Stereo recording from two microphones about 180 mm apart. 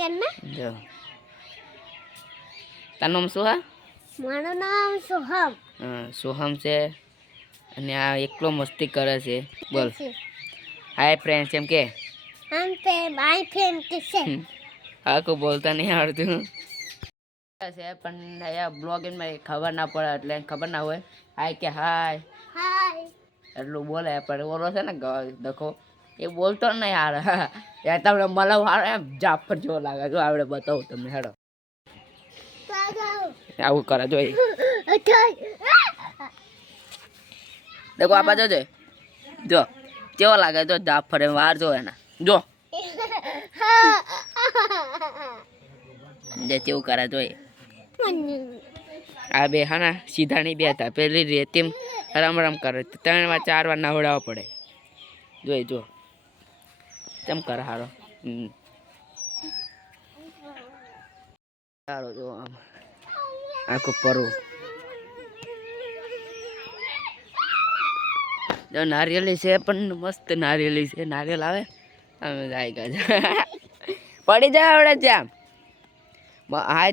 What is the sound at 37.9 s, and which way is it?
Speech, 15° right (ahead or behind).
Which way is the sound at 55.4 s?
10° right (ahead or behind).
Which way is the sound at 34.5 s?
80° right.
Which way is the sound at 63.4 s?
35° right (ahead or behind).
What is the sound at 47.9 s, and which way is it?
Speech, 30° left (ahead or behind).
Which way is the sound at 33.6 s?
10° right (ahead or behind).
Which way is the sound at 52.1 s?
5° right (ahead or behind).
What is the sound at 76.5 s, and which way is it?
Speech, 15° right (ahead or behind).